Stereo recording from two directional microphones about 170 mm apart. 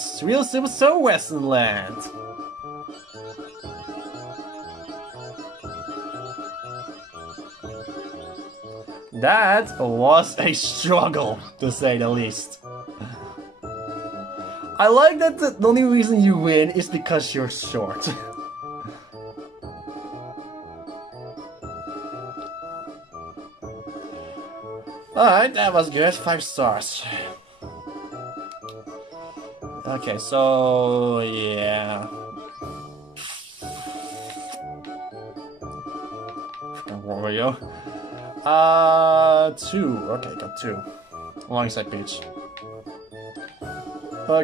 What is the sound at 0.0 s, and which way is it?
Speech, 25° right (ahead or behind).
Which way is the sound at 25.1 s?
25° right (ahead or behind).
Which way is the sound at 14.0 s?
30° right (ahead or behind).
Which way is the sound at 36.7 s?
25° right (ahead or behind).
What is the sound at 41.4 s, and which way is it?
Speech, 20° right (ahead or behind).